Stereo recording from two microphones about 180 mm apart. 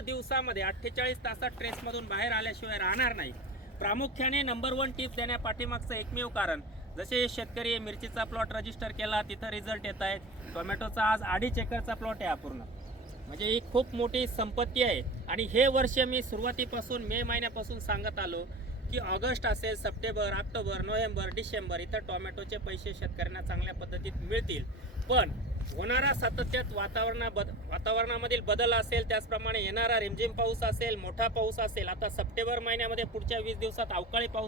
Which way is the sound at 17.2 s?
50° right (ahead or behind).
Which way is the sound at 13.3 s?
25° right (ahead or behind).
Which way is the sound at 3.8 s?
45° left (ahead or behind).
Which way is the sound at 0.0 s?
60° left (ahead or behind).